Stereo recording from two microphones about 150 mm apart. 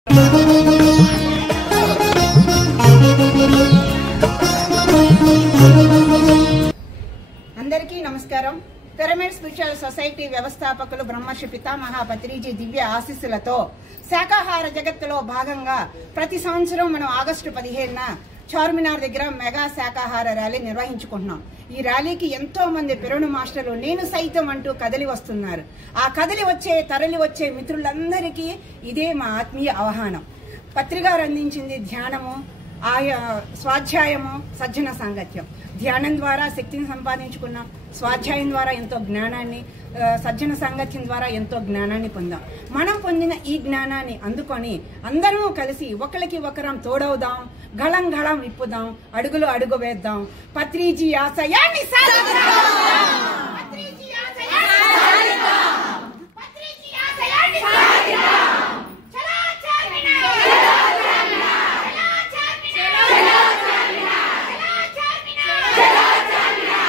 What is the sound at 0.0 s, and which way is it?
Music, centre (ahead or behind).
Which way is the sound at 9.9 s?
10° right (ahead or behind).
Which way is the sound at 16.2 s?
10° right (ahead or behind).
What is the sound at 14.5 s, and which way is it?
A woman's voice, 10° right (ahead or behind).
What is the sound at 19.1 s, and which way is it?
Speech, 55° right (ahead or behind).